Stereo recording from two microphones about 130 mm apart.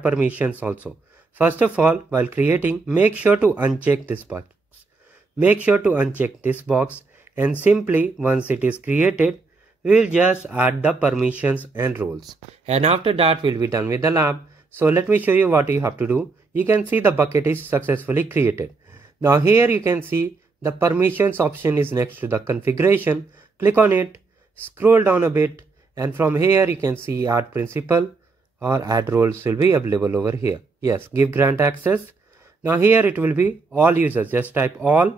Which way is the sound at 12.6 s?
55° right (ahead or behind).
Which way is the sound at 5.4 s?
10° right (ahead or behind).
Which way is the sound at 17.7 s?
20° right (ahead or behind).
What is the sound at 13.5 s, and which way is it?
Speech, 25° right (ahead or behind).